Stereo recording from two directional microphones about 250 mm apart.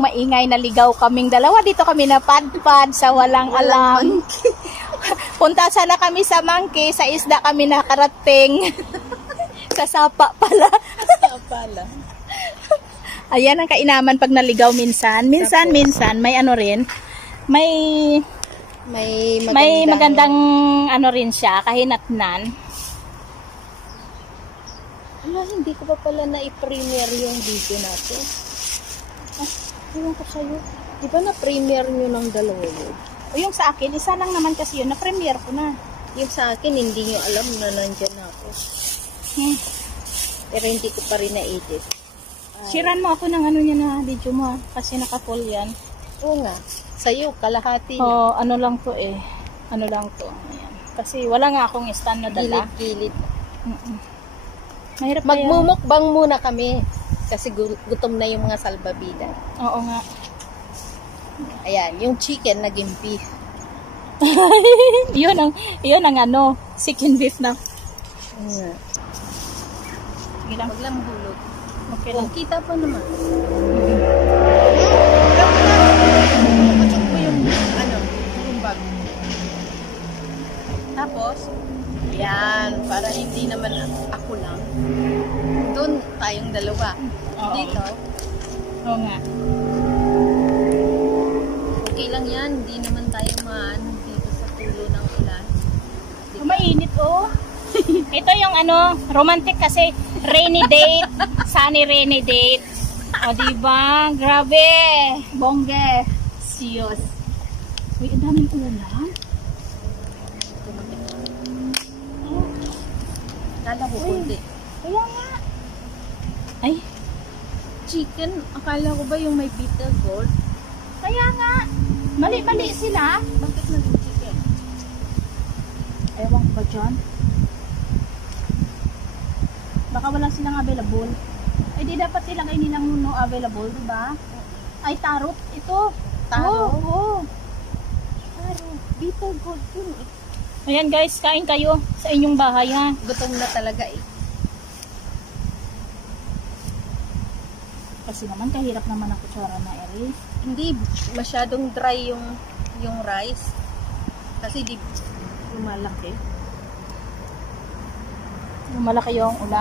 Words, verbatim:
Maingay na ligaw kaming dalawa. Dito kami napadpad sa walang, walang alam. Punta sana kami sa monkey. Sa isda kami nakarating. Sa sapa pala. Sa pala. Ayan ang kainaman pag naligaw minsan. Minsan, Tapos, minsan. May ano rin. May... May magandang, may magandang ano rin siya. Kahinatnan. Ala, hindi ko pa pala na-premiere yung video natin. Ah, yung ko sa'yo. Di ba na-premiere nyo ng dalawa yun? O yung sa akin, isa lang naman kasi yun. Na-premiere ko na. Yung sa akin, hindi nyo alam na nandyan ako. Hmm. Pero hindi ko pa rin na-edit. Uh, Siran mo ako ng ano niya na video mo. Kasi naka-full yan. Oo nga. Sa'yo, kalahati na. Oh, ano lang to eh. Ano lang to. Ayan. Kasi wala nga akong stand na dala. Gilid-gilid. Mm -mm. Mahirap magmumukbang muna kami. Kasi gutom na yung mga salbabida. Oo nga. Ayan, yung chicken naging beef. yun ang, yun ang ano, chicken beef na. Mm. Sige lang. Huwag lang mahulog. Okay lang. Oh, kita pa naman. Kapatid mo yung, ano, yung bag. Tapos, ayan, para hindi naman ako lang. Doon tayong dalawa. Oo. Dito. Oo nga. Okay lang yan. Hindi naman tayo maano dito sa tulo ng ulan. Oh, mainit oh. Ito yung ano, romantic kasi rainy date. Sunny rainy date. O diba? Grabe. Bongge. Siyos. Uy, ang daming ulan. Oh. Lala ko kundi. Kaya nga. Ay. Chicken. Akala ko ba yung may bitter gold? Kaya nga. Mali-mali sila. Bakit naging chicken? Ewan ko ba dyan? Baka wala silang available. Ay di dapat ilagay nilang no available, diba? Ay tarot. Ito. Tarot? Oo. Oh, oh. Tarot. Bitter gold yun eh. Ayan guys, kain kayo sa inyong bahay ha. Gutom na talaga eh. Kasi naman kahirap naman ang kutsara na eri. Hindi masyadong dry yung yung rice. Kasi di lumalaki. Lumalaki yung ulan.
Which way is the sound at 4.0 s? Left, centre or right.
Centre.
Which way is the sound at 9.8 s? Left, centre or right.
Centre.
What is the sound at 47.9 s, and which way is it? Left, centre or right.
A woman's voice, right.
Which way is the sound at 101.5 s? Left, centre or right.
Right.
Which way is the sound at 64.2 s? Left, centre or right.
Right.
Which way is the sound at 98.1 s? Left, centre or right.
Right.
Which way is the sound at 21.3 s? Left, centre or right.
Centre.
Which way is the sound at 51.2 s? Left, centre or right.
Right.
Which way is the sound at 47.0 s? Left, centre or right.
Left.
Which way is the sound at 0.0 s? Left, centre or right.
Centre.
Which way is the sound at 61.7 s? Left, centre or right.
Centre.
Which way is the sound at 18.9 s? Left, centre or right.
Left.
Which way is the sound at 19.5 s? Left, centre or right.
Centre.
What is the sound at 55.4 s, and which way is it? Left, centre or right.
Speech, centre.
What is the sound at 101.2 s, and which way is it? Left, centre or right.
Speech, centre.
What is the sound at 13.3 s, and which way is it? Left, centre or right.
A woman's voice, centre.